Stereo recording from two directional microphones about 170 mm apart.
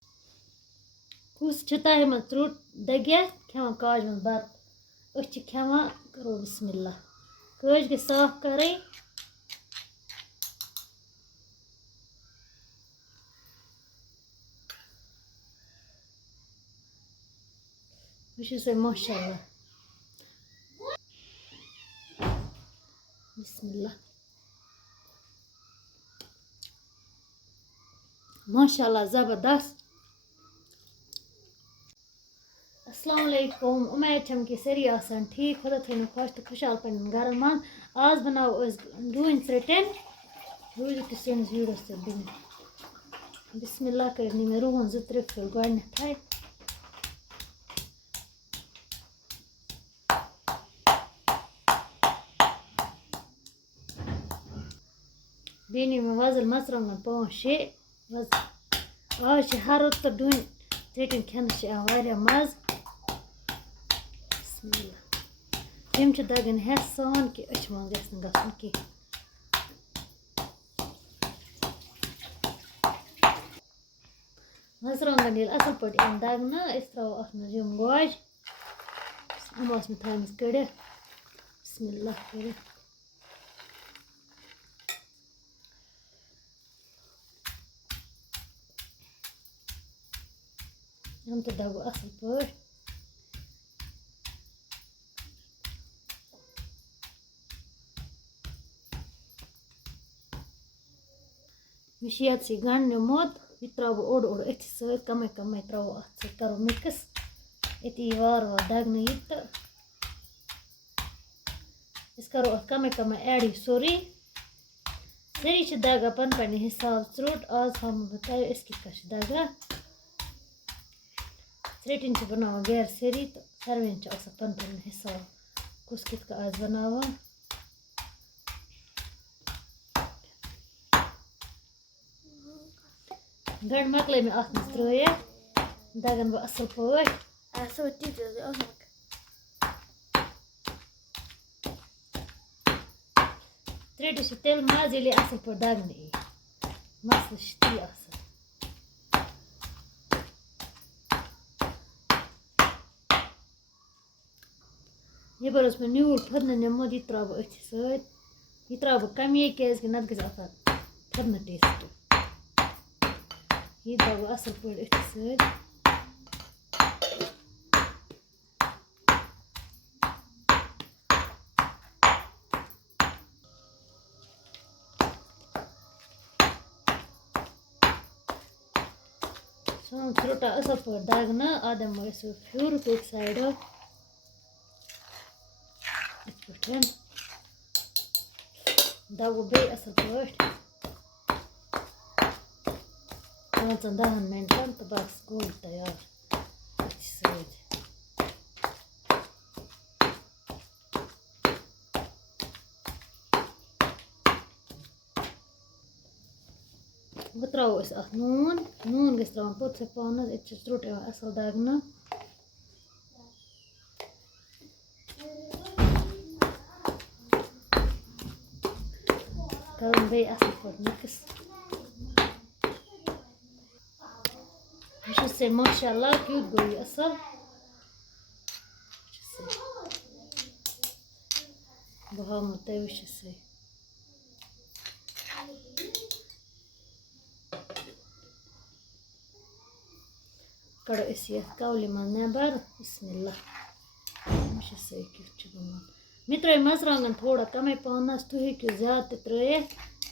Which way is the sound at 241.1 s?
45° left (ahead or behind).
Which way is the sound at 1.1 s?
45° left (ahead or behind).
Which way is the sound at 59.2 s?
45° left (ahead or behind).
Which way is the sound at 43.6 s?
45° left (ahead or behind).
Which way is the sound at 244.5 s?
45° left (ahead or behind).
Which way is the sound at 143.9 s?
45° left (ahead or behind).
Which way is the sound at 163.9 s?
40° left (ahead or behind).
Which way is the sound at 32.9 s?
50° left (ahead or behind).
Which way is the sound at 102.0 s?
40° left (ahead or behind).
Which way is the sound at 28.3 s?
45° left (ahead or behind).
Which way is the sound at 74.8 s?
50° left (ahead or behind).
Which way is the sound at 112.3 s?
40° left (ahead or behind).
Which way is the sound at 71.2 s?
10° left (ahead or behind).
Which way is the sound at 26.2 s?
55° left (ahead or behind).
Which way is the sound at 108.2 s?
40° left (ahead or behind).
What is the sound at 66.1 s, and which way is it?
Speech, 45° left (ahead or behind).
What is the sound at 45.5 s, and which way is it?
A child's voice, 40° left (ahead or behind).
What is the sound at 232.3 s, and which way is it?
Speech, 40° left (ahead or behind).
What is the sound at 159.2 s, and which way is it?
Speech, 45° left (ahead or behind).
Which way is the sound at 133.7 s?
50° left (ahead or behind).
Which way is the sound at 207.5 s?
50° left (ahead or behind).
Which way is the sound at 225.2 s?
50° left (ahead or behind).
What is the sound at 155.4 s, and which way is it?
Speech, 40° left (ahead or behind).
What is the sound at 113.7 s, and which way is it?
Speech, 40° left (ahead or behind).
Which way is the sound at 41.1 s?
50° left (ahead or behind).